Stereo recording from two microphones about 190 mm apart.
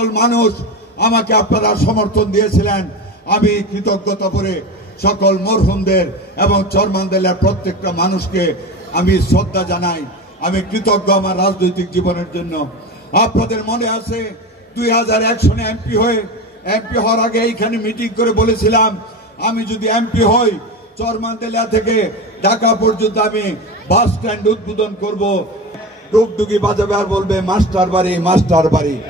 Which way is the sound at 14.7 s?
55° left (ahead or behind).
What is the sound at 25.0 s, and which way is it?
A man's voice, 40° left (ahead or behind).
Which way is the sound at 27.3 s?
20° right (ahead or behind).